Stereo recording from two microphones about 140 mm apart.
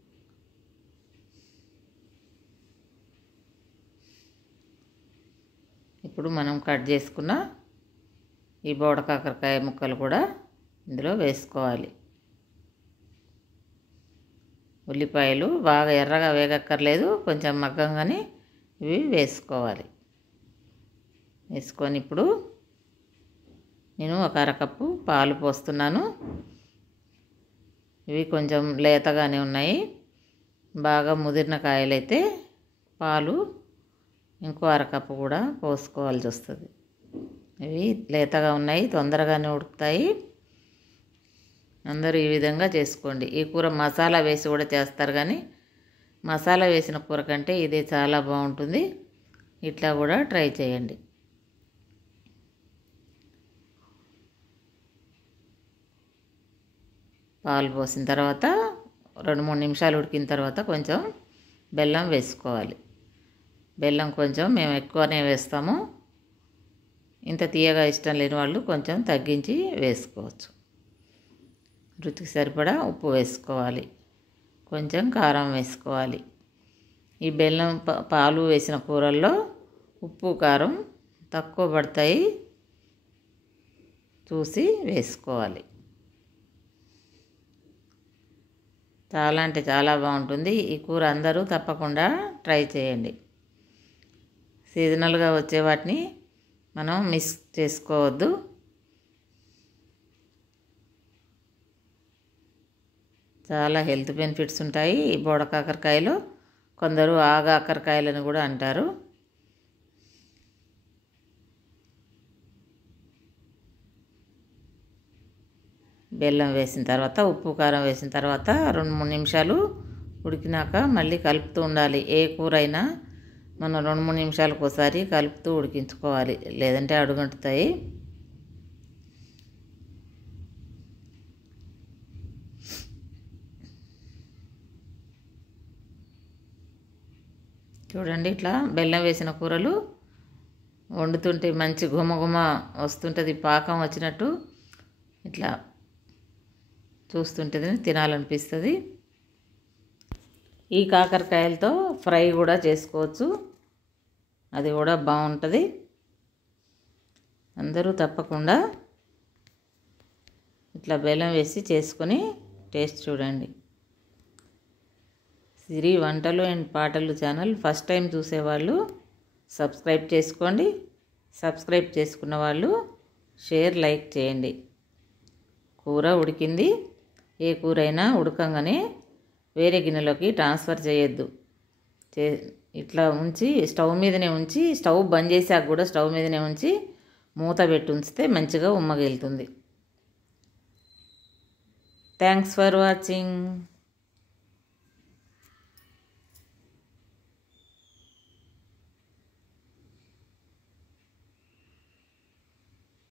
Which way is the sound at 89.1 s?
Centre (ahead or behind).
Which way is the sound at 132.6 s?
20° right (ahead or behind).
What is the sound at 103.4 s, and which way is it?
A woman's voice, 15° right (ahead or behind).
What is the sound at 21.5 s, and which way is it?
Speech, 10° right (ahead or behind).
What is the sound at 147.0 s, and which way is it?
Speech, 10° right (ahead or behind).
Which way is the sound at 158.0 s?
Centre (ahead or behind).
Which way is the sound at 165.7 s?
Centre (ahead or behind).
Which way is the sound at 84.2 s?
10° right (ahead or behind).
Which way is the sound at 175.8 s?
5° right (ahead or behind).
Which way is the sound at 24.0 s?
10° right (ahead or behind).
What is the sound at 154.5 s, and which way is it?
A woman's voice, 5° left (ahead or behind).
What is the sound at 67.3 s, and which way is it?
A woman's voice, 10° right (ahead or behind).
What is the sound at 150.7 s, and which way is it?
A woman's voice, centre (ahead or behind).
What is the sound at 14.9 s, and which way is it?
Speech, 5° right (ahead or behind).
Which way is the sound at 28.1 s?
10° right (ahead or behind).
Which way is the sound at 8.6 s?
5° right (ahead or behind).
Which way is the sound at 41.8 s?
5° right (ahead or behind).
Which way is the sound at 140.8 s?
10° right (ahead or behind).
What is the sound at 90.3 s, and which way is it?
A woman's voice, 10° right (ahead or behind).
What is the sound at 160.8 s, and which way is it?
Speech, centre (ahead or behind).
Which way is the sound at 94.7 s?
15° right (ahead or behind).